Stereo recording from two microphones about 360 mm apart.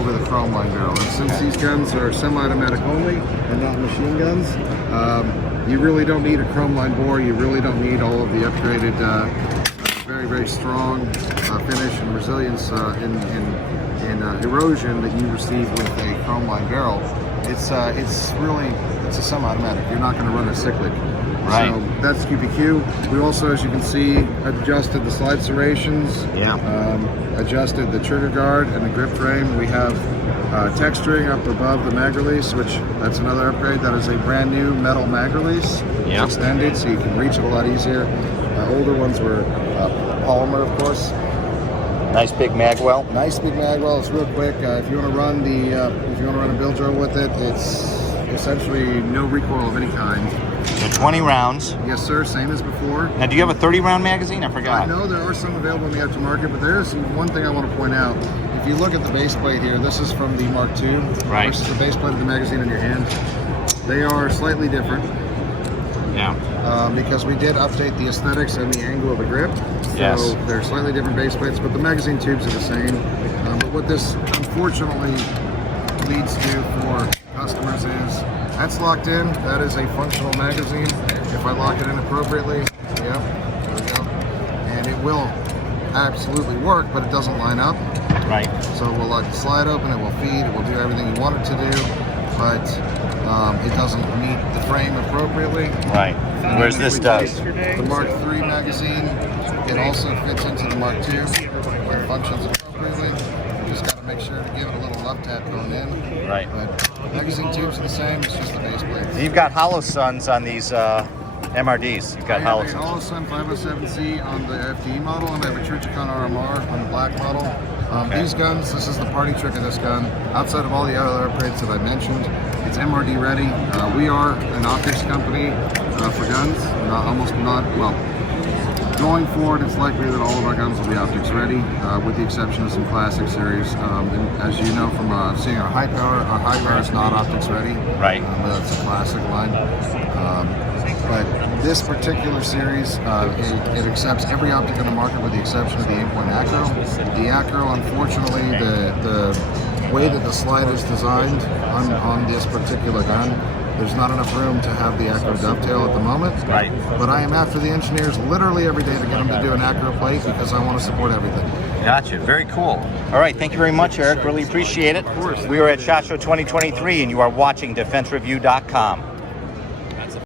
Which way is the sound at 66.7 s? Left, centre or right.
Centre.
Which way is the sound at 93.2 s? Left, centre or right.
Centre.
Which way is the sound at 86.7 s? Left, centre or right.
Centre.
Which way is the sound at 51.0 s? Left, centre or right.
Centre.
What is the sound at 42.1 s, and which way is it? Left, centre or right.
A man's voice, centre.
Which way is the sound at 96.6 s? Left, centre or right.
Centre.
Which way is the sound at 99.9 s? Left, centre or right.
Centre.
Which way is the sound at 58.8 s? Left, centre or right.
Centre.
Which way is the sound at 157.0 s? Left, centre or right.
Centre.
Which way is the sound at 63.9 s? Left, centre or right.
Centre.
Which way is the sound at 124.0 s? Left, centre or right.
Centre.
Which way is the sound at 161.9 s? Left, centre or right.
Centre.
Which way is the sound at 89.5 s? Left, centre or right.
Centre.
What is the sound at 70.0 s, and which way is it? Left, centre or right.
Speech, centre.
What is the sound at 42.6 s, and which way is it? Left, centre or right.
Speech, centre.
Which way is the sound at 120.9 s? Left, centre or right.
Centre.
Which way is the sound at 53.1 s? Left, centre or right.
Centre.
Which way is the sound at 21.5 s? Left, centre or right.
Centre.